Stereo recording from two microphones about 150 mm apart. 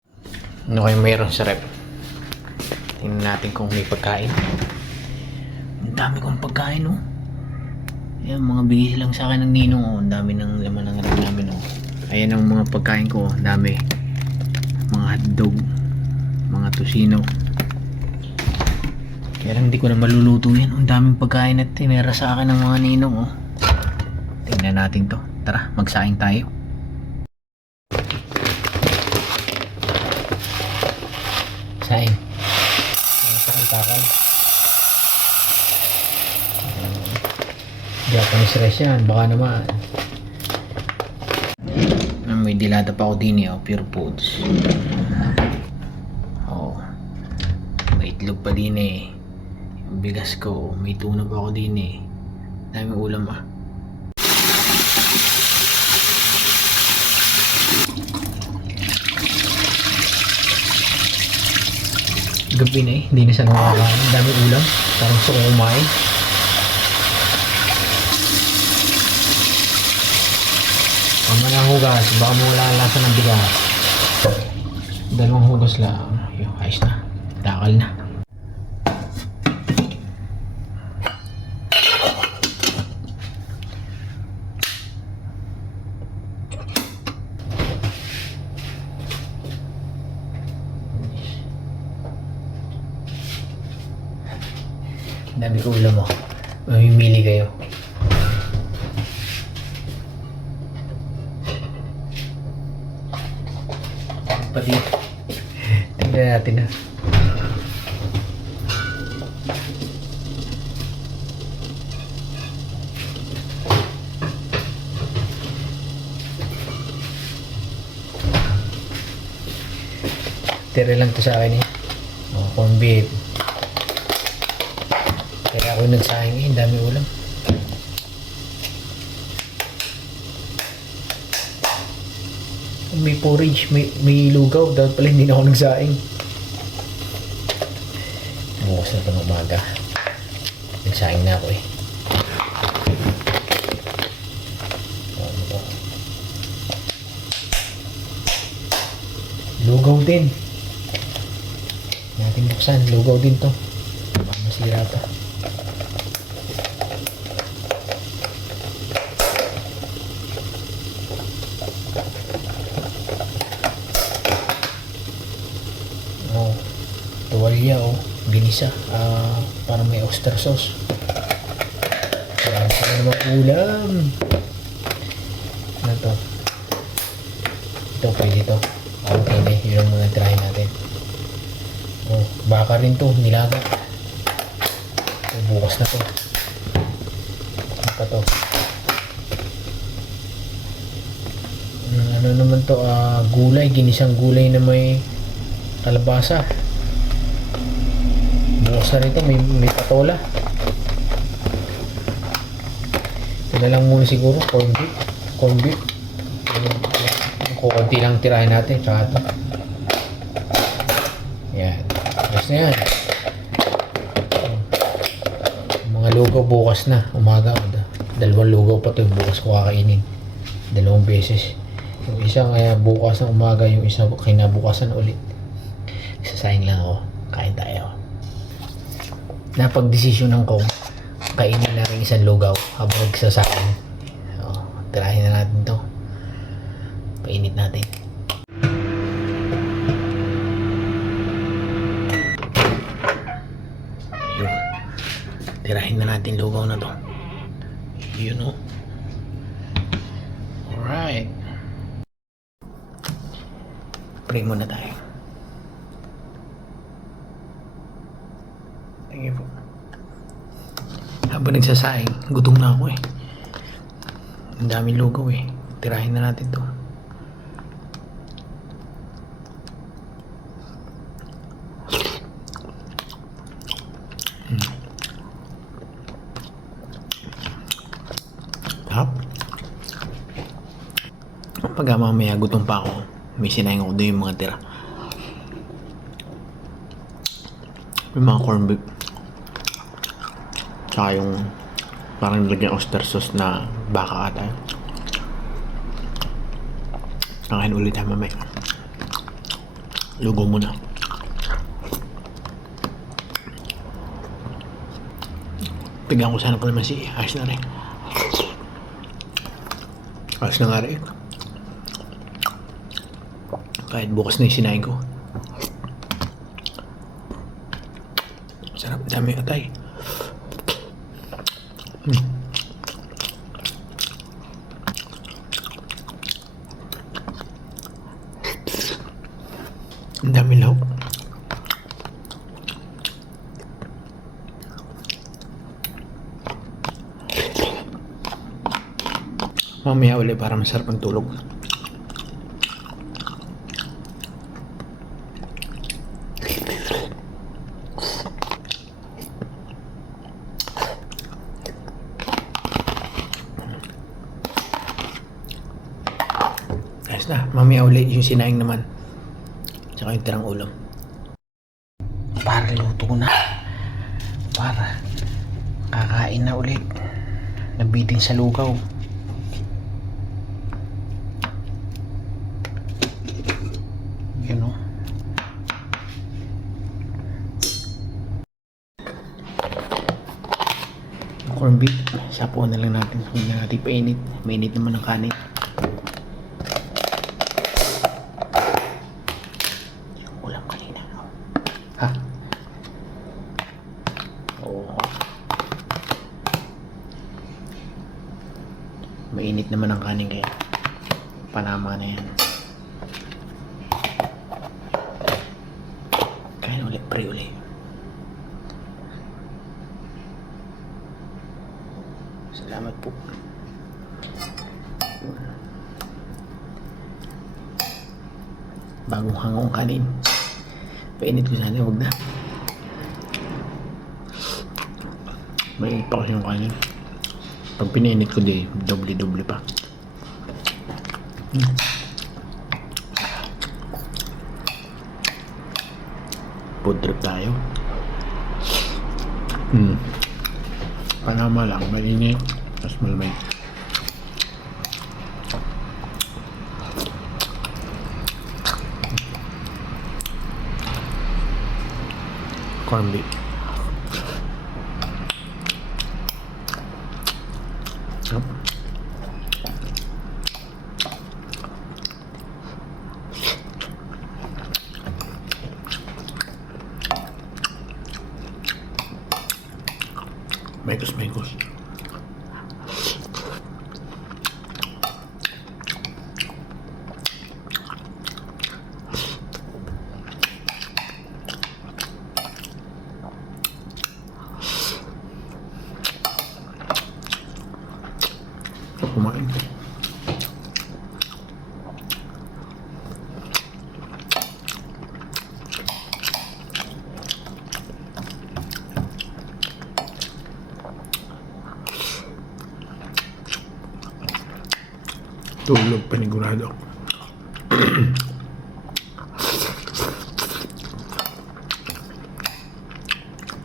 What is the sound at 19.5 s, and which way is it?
Speech, 30° left (ahead or behind).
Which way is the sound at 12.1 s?
30° left (ahead or behind).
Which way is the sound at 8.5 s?
25° left (ahead or behind).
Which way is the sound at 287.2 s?
5° left (ahead or behind).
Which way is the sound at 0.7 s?
Centre (ahead or behind).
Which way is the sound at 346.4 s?
5° left (ahead or behind).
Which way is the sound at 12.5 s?
15° left (ahead or behind).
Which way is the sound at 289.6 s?
5° left (ahead or behind).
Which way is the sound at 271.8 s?
Centre (ahead or behind).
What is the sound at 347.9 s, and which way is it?
Biting, 35° left (ahead or behind).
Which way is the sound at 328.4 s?
Centre (ahead or behind).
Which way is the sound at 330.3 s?
10° left (ahead or behind).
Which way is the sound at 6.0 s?
35° left (ahead or behind).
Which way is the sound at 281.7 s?
10° left (ahead or behind).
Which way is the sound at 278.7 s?
10° left (ahead or behind).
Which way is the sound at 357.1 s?
15° left (ahead or behind).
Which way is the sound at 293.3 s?
10° left (ahead or behind).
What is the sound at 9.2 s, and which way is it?
Speech, 40° left (ahead or behind).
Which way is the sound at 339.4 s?
15° left (ahead or behind).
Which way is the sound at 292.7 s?
10° left (ahead or behind).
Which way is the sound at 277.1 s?
5° left (ahead or behind).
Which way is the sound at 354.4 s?
15° right (ahead or behind).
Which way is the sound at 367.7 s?
15° left (ahead or behind).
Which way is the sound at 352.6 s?
5° right (ahead or behind).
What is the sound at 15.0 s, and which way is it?
Speech, 5° left (ahead or behind).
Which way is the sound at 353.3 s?
15° left (ahead or behind).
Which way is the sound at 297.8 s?
10° left (ahead or behind).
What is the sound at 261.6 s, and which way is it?
Speech, 10° left (ahead or behind).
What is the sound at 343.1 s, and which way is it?
Chewing, 5° left (ahead or behind).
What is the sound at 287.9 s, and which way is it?
Speech, 15° left (ahead or behind).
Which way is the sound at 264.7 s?
5° left (ahead or behind).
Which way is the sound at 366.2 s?
10° left (ahead or behind).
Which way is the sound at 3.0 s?
30° left (ahead or behind).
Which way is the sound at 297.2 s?
10° left (ahead or behind).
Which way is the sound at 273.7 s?
5° left (ahead or behind).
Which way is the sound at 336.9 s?
5° left (ahead or behind).